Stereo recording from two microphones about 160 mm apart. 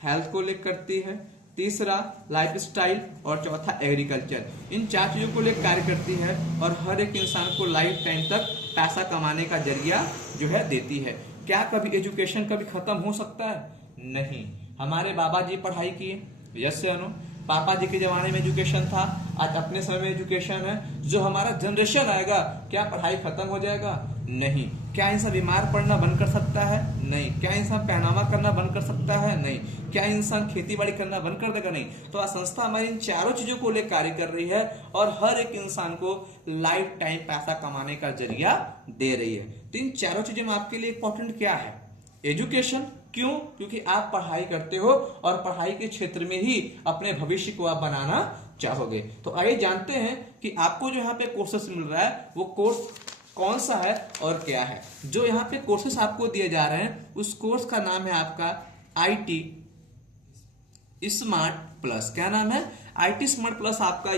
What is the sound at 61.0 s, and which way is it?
Speech, 55° right (ahead or behind).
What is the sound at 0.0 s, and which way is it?
Speech, 45° right (ahead or behind).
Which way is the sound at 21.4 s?
50° right (ahead or behind).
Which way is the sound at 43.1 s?
50° right (ahead or behind).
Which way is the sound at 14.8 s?
45° right (ahead or behind).